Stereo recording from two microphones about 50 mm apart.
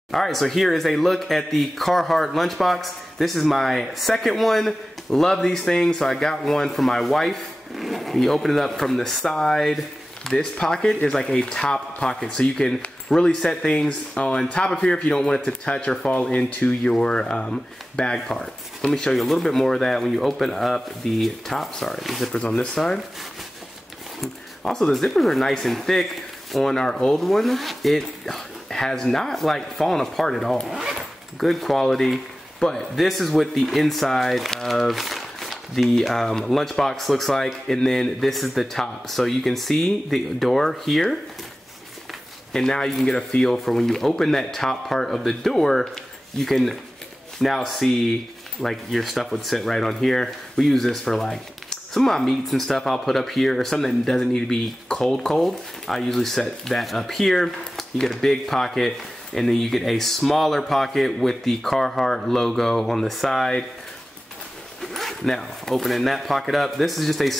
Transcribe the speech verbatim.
All right, so here is a look at the Carhartt lunchbox. This is my second one. Love these things, so I got one for my wife. You open it up from the side. This pocket is like a top pocket, so you can really set things on top of here if you don't want it to touch or fall into your um, bag part. Let me show you a little bit more of that. When you open up the top, sorry, the zipper's on this side. Also, the zippers are nice and thick. On our old one, it has not like fallen apart at all. Good quality, but this is what the inside of the um, lunchbox looks like, and then this is the top. So you can see the door here, and now you can get a feel for when you open that top part of the door, you can now see like your stuff would sit right on here. We use this for like some of my meats and stuff I'll put up here, or something that doesn't need to be cold cold. I usually set that up here. You get a big pocket, and then you get a smaller pocket with the Carhartt logo on the side. Now, opening that pocket up, this is just a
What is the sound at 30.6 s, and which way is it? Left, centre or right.
Vehicle, centre.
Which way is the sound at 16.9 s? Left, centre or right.
Centre.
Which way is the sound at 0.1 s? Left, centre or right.
Centre.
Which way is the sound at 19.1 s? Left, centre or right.
Centre.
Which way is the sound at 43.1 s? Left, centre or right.
Centre.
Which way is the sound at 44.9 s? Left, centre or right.
Centre.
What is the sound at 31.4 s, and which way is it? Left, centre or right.
Speech, centre.